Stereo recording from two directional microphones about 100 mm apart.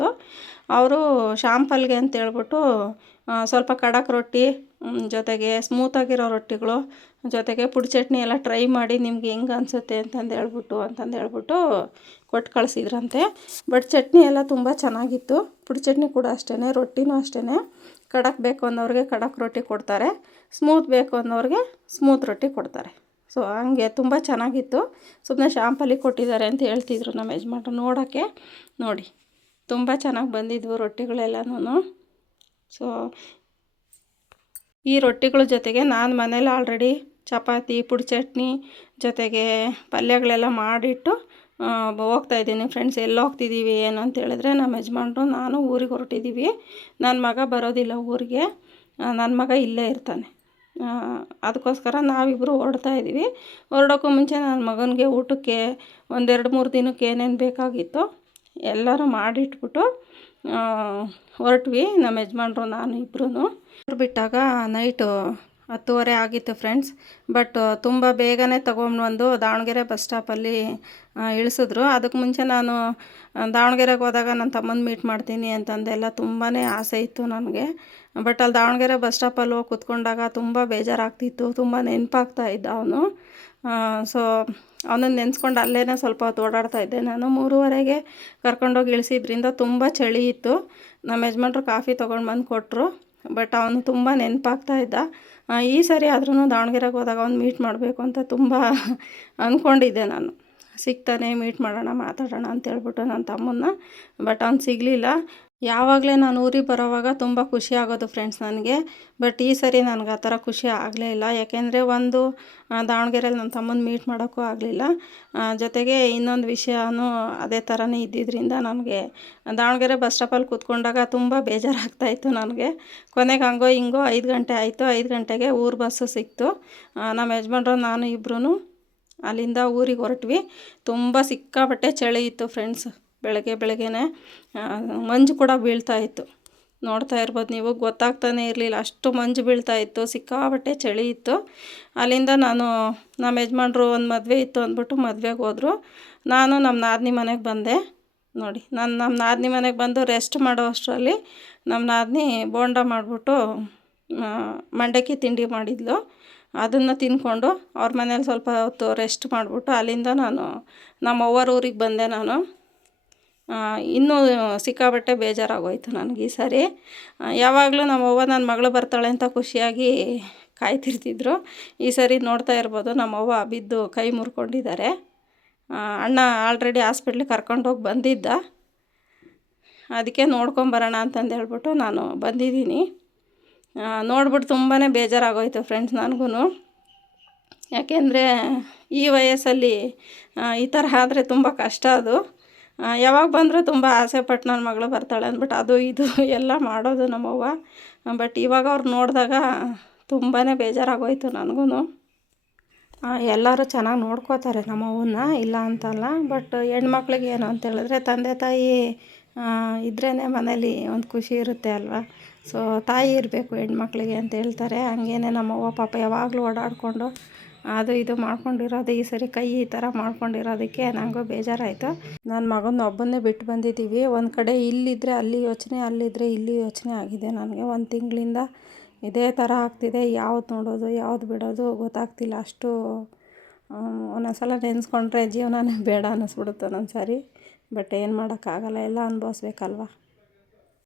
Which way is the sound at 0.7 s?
20° left (ahead or behind).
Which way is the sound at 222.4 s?
40° left (ahead or behind).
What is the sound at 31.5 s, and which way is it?
Speech, 15° left (ahead or behind).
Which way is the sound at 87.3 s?
15° left (ahead or behind).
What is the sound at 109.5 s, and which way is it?
Speech, 30° left (ahead or behind).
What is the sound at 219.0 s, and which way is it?
A woman's voice, 20° left (ahead or behind).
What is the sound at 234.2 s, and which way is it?
A woman's voice, 60° left (ahead or behind).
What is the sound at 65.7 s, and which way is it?
Speech, 25° left (ahead or behind).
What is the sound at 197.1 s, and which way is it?
A woman's voice, 15° left (ahead or behind).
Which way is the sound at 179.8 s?
10° left (ahead or behind).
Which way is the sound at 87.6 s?
20° left (ahead or behind).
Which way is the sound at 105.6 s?
30° left (ahead or behind).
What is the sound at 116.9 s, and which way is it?
Speech, 10° left (ahead or behind).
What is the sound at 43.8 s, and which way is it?
Speech, 25° left (ahead or behind).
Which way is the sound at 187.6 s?
15° left (ahead or behind).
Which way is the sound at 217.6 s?
15° left (ahead or behind).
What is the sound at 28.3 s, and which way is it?
Speech, centre (ahead or behind).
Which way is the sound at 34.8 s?
20° left (ahead or behind).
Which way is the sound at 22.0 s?
10° left (ahead or behind).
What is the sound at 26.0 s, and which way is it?
Speech, 5° left (ahead or behind).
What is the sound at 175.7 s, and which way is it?
Speech, 5° left (ahead or behind).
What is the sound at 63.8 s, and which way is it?
Speech, 30° left (ahead or behind).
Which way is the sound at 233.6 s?
40° left (ahead or behind).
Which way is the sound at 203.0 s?
30° left (ahead or behind).